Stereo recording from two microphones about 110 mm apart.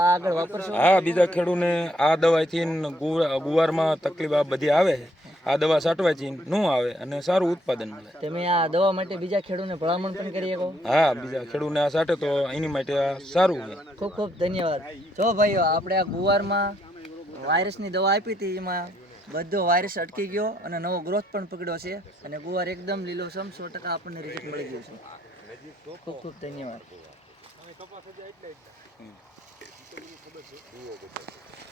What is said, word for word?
આગળ વાપરશો? હા, બીજા ખેડૂતને આ દવાથી ગુવારમાં તકલીફ આ બધી આવે, આ દવા છાંટવાથી ન આવે અને સારું ઉત્પાદન મળે. તમે આ દવા માટે બીજા ખેડૂતને ભલામણ પણ કરી શકો? હા, બીજા ખેડૂતને આ છાંટે તો એની માટે આ સારું છે. ખૂબ ખૂબ ધન્યવાદ. જો ભાઈઓ, આપણે આ ગુવારમાં વાયરસની દવા આપી હતી, એમાં બધો વાયરસ અટકી ગયો અને નવો ગ્રોથ પણ પકડ્યો છે અને ગુવાર એકદમ લીલોછમ સો ટકા આપણને રિઝલ્ટ મળી ગયું છે. ખૂબ ખૂબ ધન્યવાદ.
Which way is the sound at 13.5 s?
10° right (ahead or behind).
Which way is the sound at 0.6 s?
15° left (ahead or behind).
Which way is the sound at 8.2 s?
65° right (ahead or behind).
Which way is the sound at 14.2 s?
45° right (ahead or behind).